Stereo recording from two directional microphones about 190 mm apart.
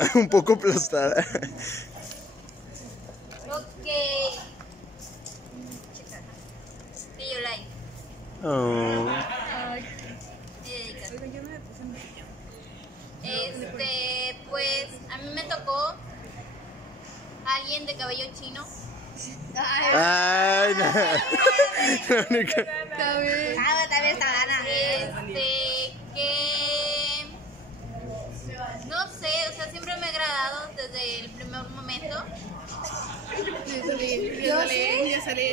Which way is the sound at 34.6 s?
55° right (ahead or behind).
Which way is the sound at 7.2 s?
Centre (ahead or behind).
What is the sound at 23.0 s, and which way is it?
Speech, 45° right (ahead or behind).